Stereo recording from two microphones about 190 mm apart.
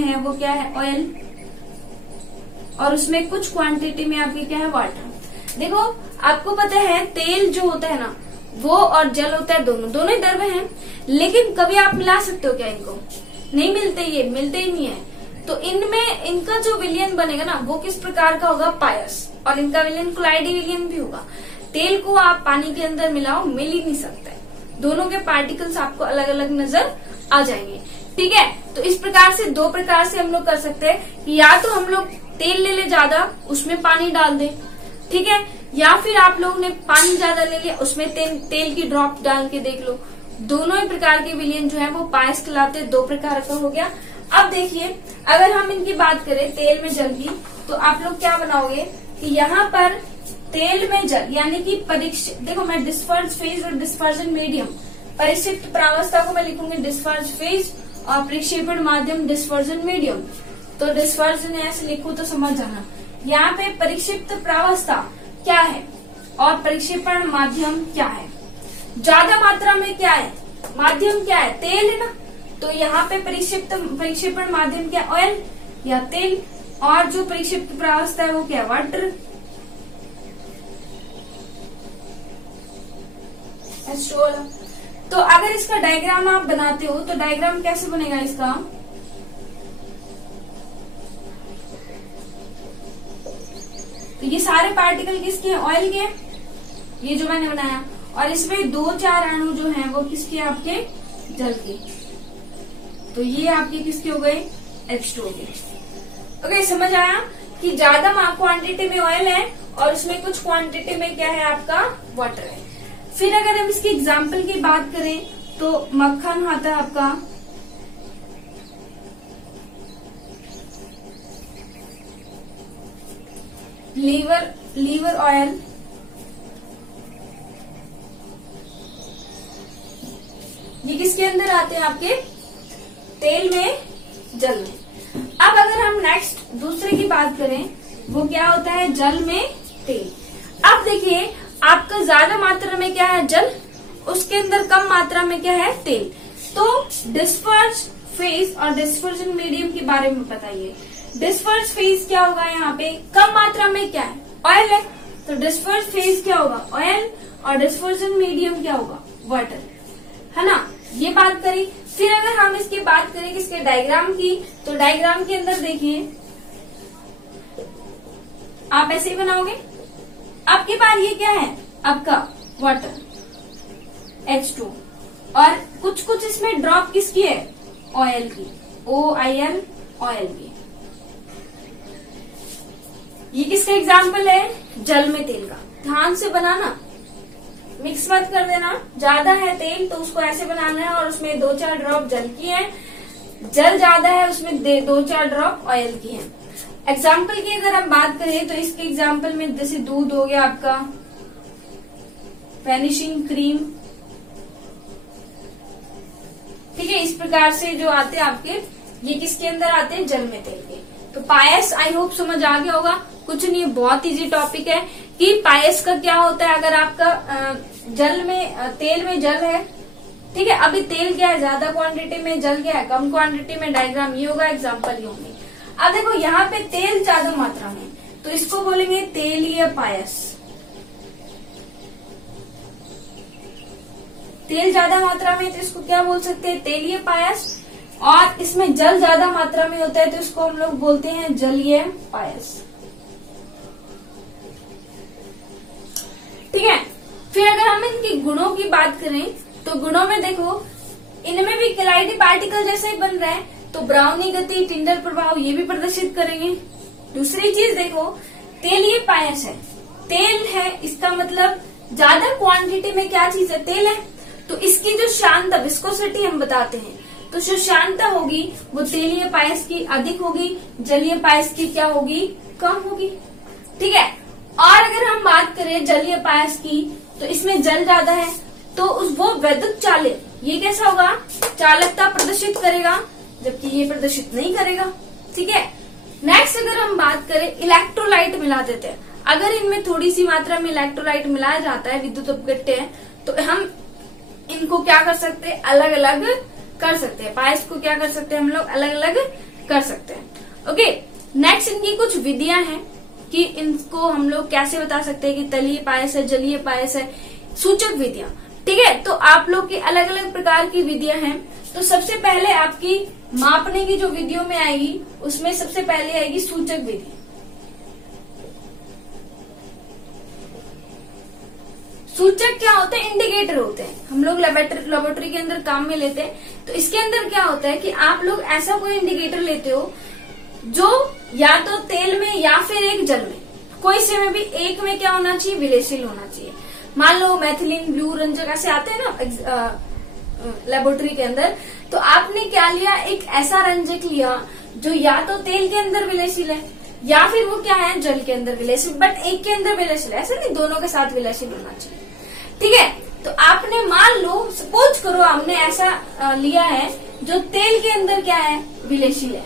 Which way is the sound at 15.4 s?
Centre (ahead or behind).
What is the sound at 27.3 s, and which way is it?
A woman's voice, 5° right (ahead or behind).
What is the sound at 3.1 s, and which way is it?
A woman's voice, 5° right (ahead or behind).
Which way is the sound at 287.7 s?
Centre (ahead or behind).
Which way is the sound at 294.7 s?
10° right (ahead or behind).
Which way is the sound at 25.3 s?
Centre (ahead or behind).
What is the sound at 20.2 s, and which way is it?
A woman's voice, centre (ahead or behind).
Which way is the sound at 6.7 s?
Centre (ahead or behind).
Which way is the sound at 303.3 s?
Centre (ahead or behind).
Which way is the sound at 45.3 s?
15° right (ahead or behind).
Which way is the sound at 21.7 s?
Centre (ahead or behind).